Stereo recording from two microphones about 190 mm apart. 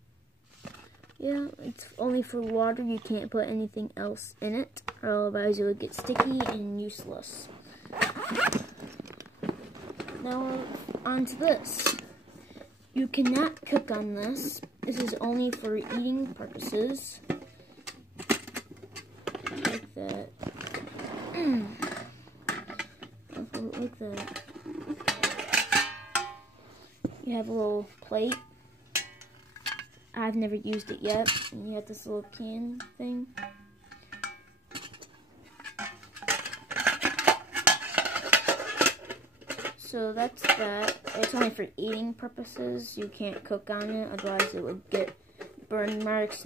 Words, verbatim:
Yeah, it's only for water. You can't put anything else in it, or otherwise it would get sticky and useless. Now, on to this. You cannot cook on this. This is only for eating purposes. Like that. Like that. You have a little plate. I've never used it yet. And you have this little can thing. So that's that. It's only for eating purposes. You can't cook on it, otherwise it would get burn marks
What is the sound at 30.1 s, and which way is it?
Speech, 15° left (ahead or behind).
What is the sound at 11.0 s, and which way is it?
Speech, 15° left (ahead or behind).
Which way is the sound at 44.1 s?
10° right (ahead or behind).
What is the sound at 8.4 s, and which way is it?
Speech, 15° right (ahead or behind).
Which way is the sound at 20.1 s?
15° right (ahead or behind).